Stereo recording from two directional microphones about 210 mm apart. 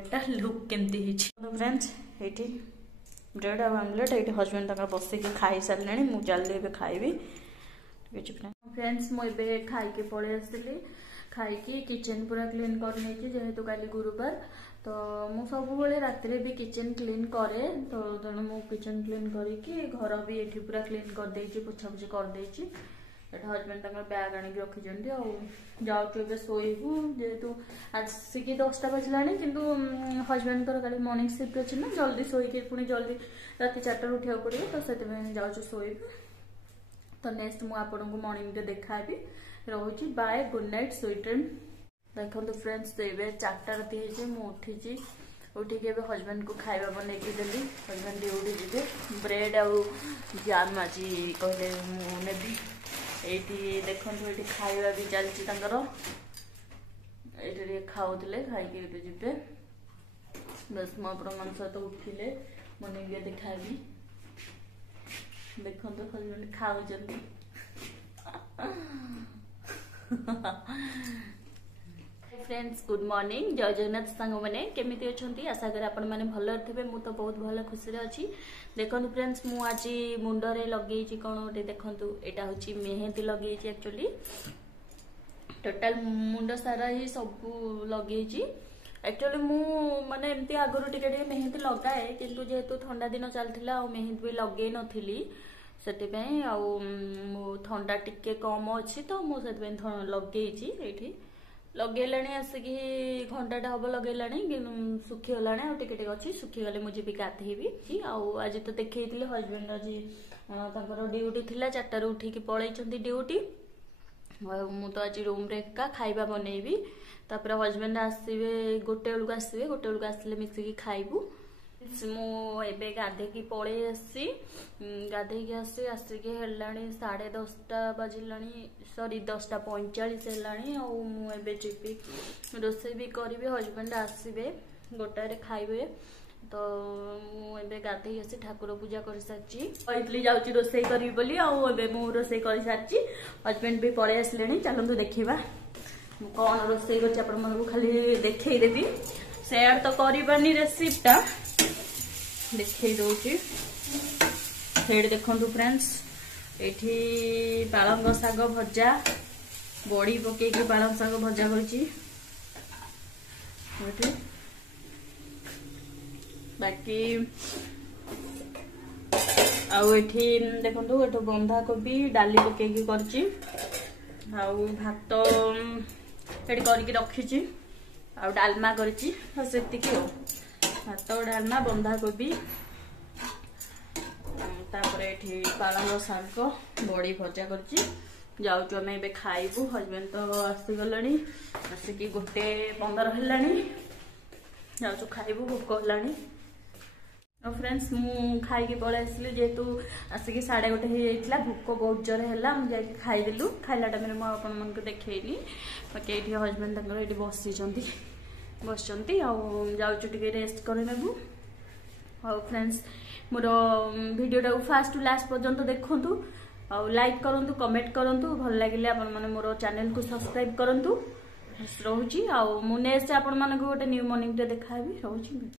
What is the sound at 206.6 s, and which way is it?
A woman's voice, 20° right (ahead or behind).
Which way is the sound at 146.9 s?
20° left (ahead or behind).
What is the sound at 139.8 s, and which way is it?
A woman's voice, 10° left (ahead or behind).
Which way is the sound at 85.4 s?
Centre (ahead or behind).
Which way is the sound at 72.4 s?
5° left (ahead or behind).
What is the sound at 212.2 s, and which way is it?
A woman's voice, 5° left (ahead or behind).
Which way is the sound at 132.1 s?
5° left (ahead or behind).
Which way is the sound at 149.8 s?
5° right (ahead or behind).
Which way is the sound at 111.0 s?
5° left (ahead or behind).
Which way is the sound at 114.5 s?
5° left (ahead or behind).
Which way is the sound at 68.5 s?
10° right (ahead or behind).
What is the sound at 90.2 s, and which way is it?
A woman's voice, 10° left (ahead or behind).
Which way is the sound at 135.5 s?
Centre (ahead or behind).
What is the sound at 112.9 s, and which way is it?
A woman's voice, centre (ahead or behind).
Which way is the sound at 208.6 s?
5° left (ahead or behind).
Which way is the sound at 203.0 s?
10° left (ahead or behind).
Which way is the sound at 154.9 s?
30° left (ahead or behind).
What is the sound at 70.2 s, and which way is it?
A woman's voice, centre (ahead or behind).